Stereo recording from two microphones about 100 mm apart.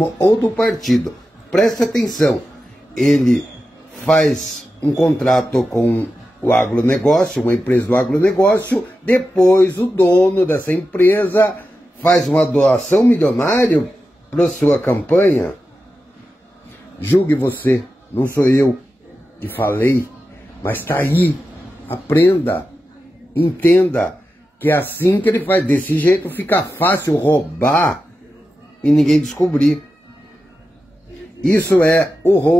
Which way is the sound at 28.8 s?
5° left (ahead or behind).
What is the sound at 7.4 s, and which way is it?
Speech, 15° left (ahead or behind).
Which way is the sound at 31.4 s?
20° left (ahead or behind).